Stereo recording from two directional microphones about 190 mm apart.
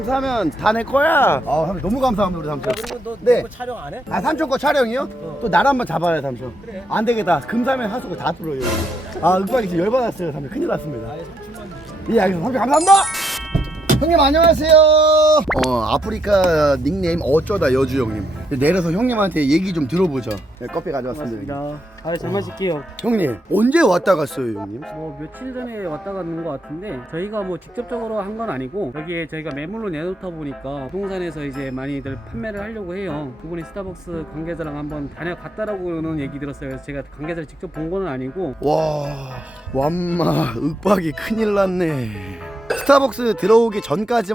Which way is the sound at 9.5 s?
5° left (ahead or behind).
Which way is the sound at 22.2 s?
20° left (ahead or behind).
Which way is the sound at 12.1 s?
10° left (ahead or behind).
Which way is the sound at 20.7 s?
15° right (ahead or behind).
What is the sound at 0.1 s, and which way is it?
Speech, centre (ahead or behind).